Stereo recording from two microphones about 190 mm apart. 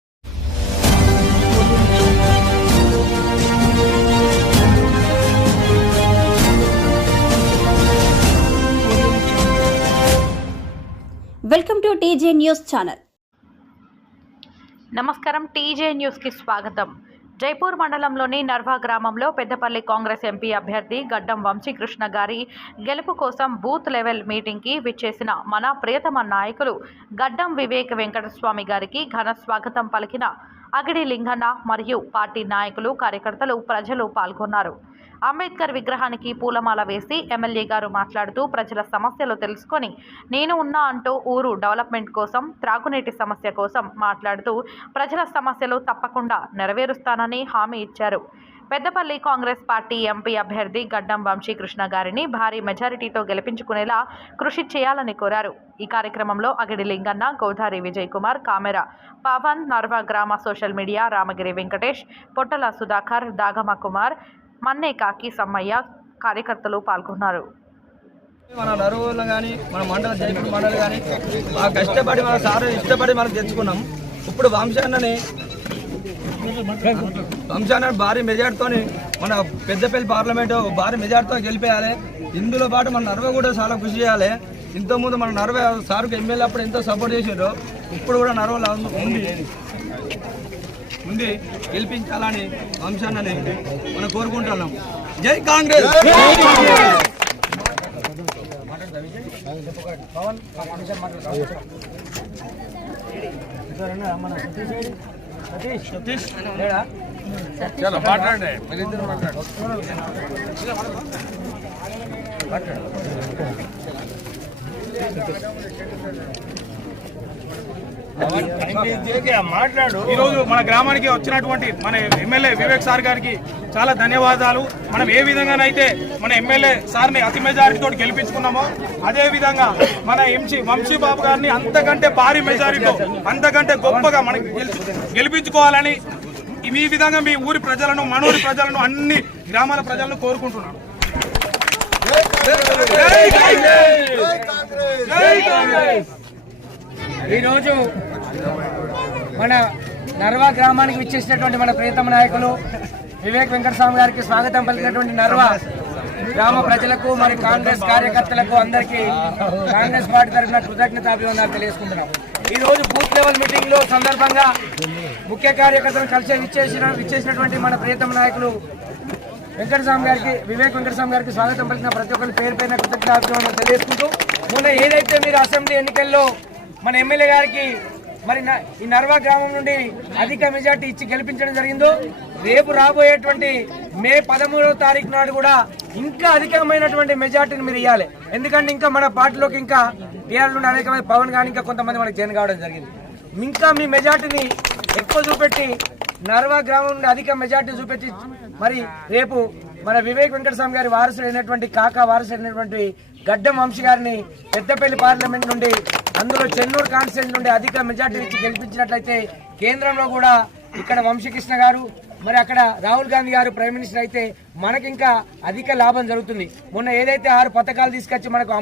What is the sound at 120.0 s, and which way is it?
A man's voice, 15° right (ahead or behind).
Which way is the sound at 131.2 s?
15° right (ahead or behind).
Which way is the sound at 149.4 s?
45° right (ahead or behind).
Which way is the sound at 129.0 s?
15° right (ahead or behind).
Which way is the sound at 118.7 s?
20° right (ahead or behind).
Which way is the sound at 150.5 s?
30° right (ahead or behind).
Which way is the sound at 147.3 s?
45° right (ahead or behind).